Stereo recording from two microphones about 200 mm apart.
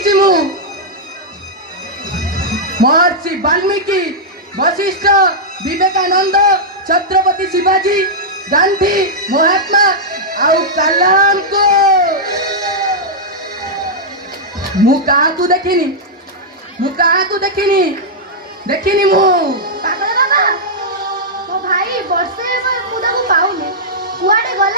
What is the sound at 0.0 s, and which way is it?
Music, 45° right (ahead or behind).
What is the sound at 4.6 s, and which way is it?
A man's voice, 45° right (ahead or behind).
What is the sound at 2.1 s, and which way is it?
Music, 45° right (ahead or behind).